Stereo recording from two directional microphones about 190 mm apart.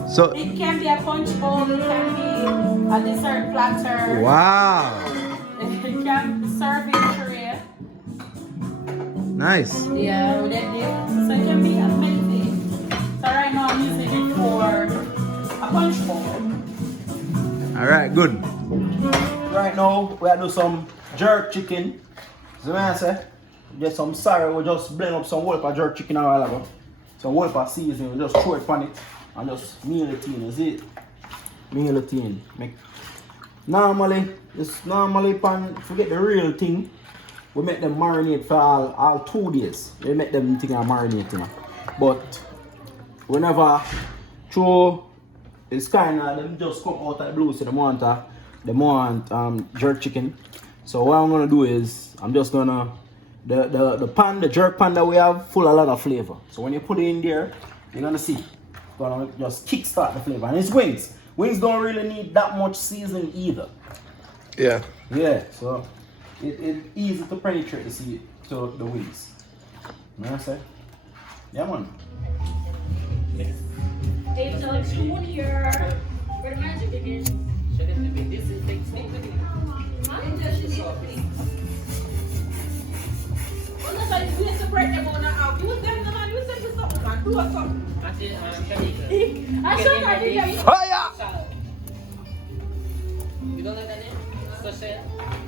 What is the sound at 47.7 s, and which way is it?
A man's voice, 20° left (ahead or behind).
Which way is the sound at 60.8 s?
5° right (ahead or behind).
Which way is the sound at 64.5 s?
5° right (ahead or behind).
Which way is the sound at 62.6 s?
Centre (ahead or behind).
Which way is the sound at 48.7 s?
5° left (ahead or behind).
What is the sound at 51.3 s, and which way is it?
A man's voice, 5° left (ahead or behind).